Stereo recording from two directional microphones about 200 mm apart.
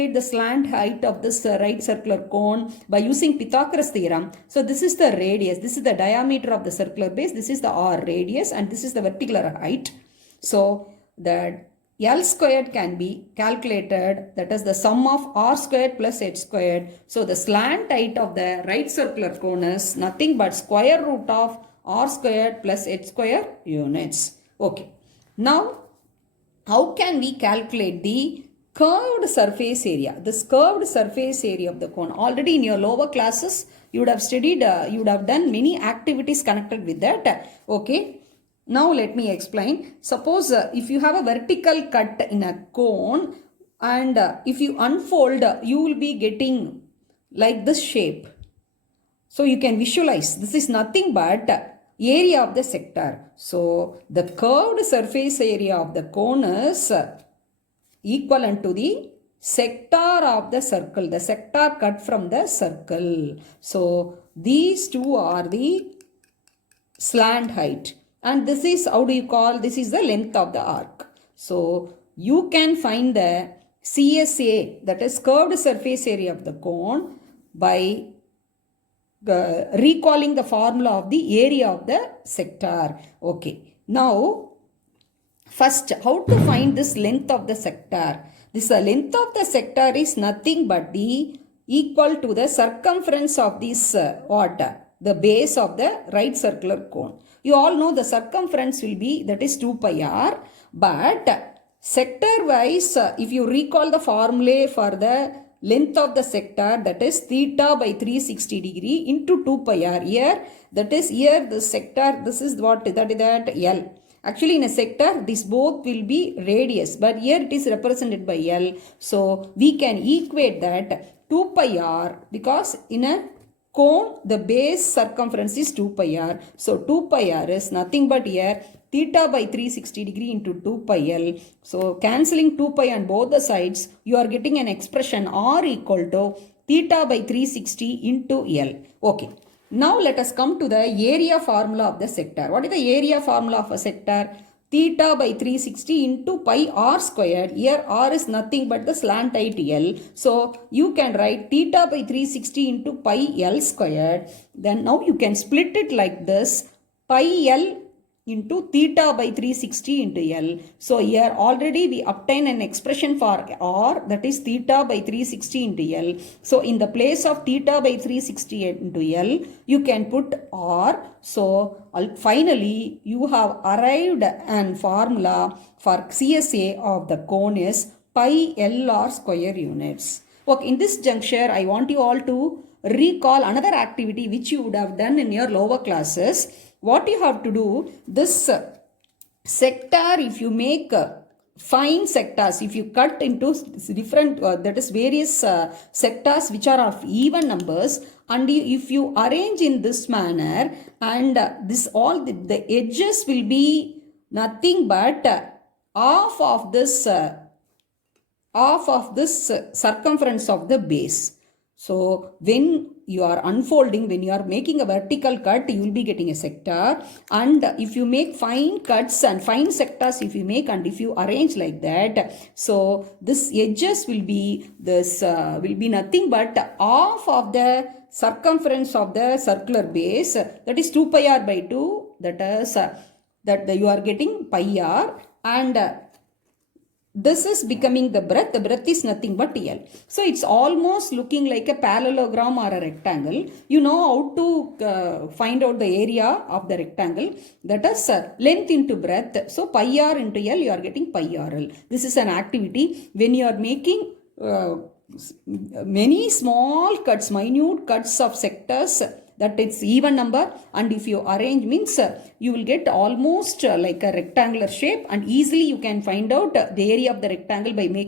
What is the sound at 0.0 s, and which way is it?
A woman's voice, 45° left (ahead or behind).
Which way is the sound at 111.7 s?
40° left (ahead or behind).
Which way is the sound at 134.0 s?
40° left (ahead or behind).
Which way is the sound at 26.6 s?
45° left (ahead or behind).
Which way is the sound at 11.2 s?
45° left (ahead or behind).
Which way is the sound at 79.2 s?
40° left (ahead or behind).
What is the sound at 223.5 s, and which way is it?
A woman's voice, 45° left (ahead or behind).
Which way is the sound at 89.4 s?
40° left (ahead or behind).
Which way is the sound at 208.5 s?
45° left (ahead or behind).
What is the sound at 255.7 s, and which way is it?
Speech, 45° left (ahead or behind).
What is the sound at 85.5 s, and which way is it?
A woman's voice, 45° left (ahead or behind).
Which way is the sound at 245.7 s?
45° left (ahead or behind).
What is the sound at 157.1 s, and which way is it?
A woman's voice, 40° left (ahead or behind).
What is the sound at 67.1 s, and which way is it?
A woman's voice, 45° left (ahead or behind).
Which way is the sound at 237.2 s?
45° left (ahead or behind).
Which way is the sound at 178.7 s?
40° left (ahead or behind).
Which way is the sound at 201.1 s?
45° left (ahead or behind).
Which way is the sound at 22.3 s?
45° left (ahead or behind).